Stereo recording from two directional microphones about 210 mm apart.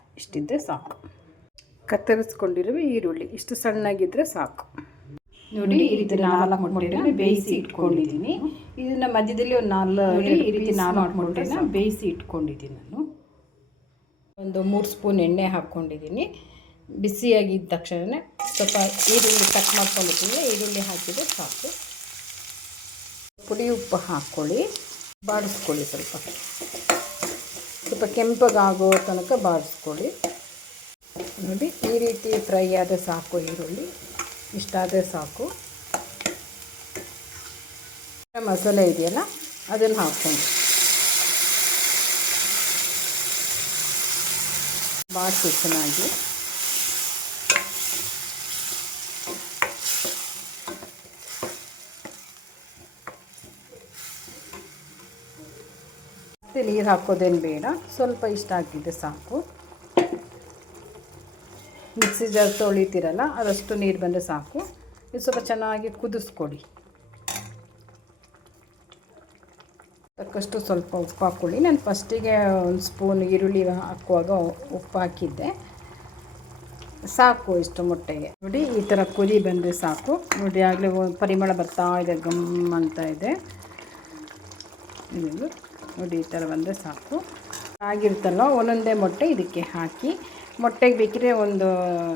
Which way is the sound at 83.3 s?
5° left (ahead or behind).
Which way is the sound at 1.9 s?
10° left (ahead or behind).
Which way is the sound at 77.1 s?
15° left (ahead or behind).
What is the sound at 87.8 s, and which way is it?
Speech, 5° left (ahead or behind).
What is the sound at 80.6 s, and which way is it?
Speech, 5° left (ahead or behind).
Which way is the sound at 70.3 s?
10° left (ahead or behind).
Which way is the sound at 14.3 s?
25° left (ahead or behind).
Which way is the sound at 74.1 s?
10° left (ahead or behind).